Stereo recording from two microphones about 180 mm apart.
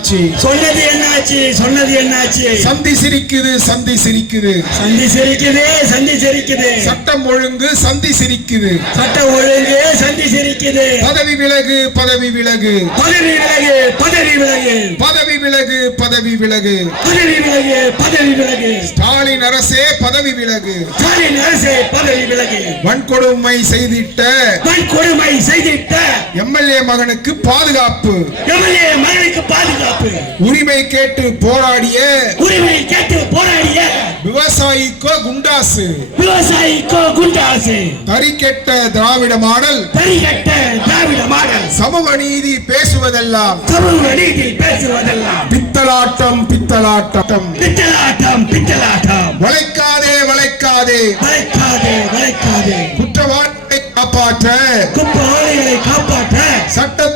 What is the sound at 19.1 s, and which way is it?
A man's voice, 65° right (ahead or behind).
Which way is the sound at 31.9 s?
40° right (ahead or behind).